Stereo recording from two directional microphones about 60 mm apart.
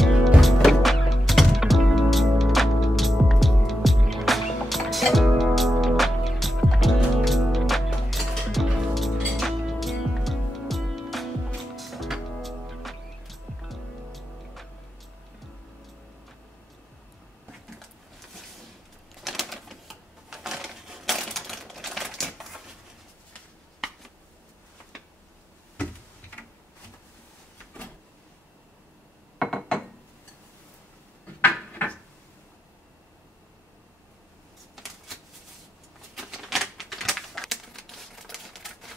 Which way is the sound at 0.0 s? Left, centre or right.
Centre.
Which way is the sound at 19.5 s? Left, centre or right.
Centre.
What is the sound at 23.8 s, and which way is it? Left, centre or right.
Finger snapping, centre.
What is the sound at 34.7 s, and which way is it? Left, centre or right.
Shuffling cards, centre.